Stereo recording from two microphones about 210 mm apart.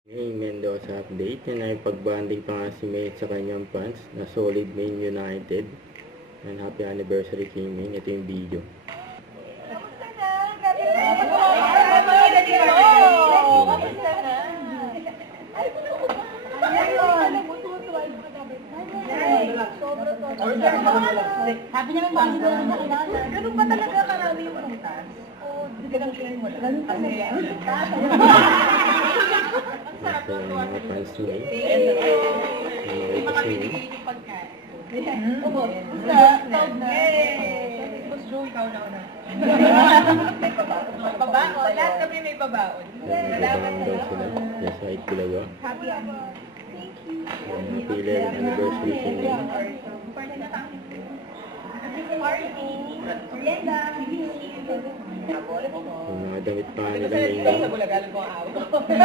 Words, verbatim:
Yung Mendoza update na ipagbanding pa nga si May sa kanyang fans na solid Main United. And happy anniversary kay May. Ito yung video. Sabi niya ng bago na nakilala. Ganun ba talaga karami yung prutas? Oo, ganun kayo mo lang. Ganun talaga. Ito yung mga fans ni May. Yung mga binigay yung pagkain. Oo, sa tawag na. Tapos Joe, ikaw na una. May pabaon. Pabaon. Lahat kami may pabaon. Salamat sila. Yes, right talaga. Happy anniversary. Thank you. Happy eleventh anniversary kay May. Party na kami. Party. Lenda. Yung mga damit pa nila May.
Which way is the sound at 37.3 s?
20° right (ahead or behind).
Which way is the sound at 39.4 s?
20° right (ahead or behind).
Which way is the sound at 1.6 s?
20° right (ahead or behind).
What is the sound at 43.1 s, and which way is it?
Speech, 20° right (ahead or behind).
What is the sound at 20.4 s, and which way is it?
A man's voice, 20° right (ahead or behind).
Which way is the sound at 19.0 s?
20° right (ahead or behind).